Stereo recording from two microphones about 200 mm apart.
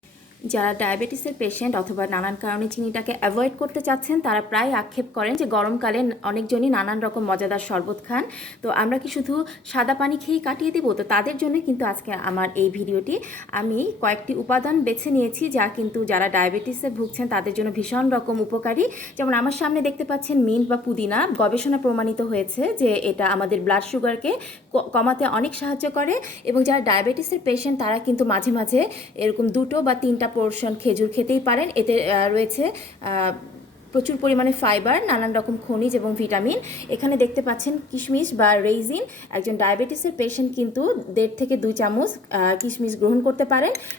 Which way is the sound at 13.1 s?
40° right (ahead or behind).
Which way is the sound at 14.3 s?
10° left (ahead or behind).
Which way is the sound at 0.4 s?
5° left (ahead or behind).